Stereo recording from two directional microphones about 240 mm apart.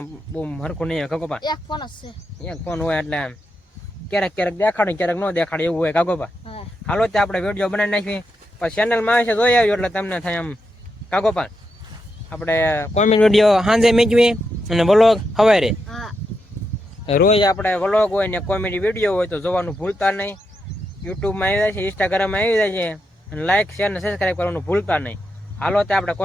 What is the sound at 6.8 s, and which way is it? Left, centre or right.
Speech, centre.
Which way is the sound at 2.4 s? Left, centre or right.
Centre.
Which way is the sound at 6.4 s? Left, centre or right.
Left.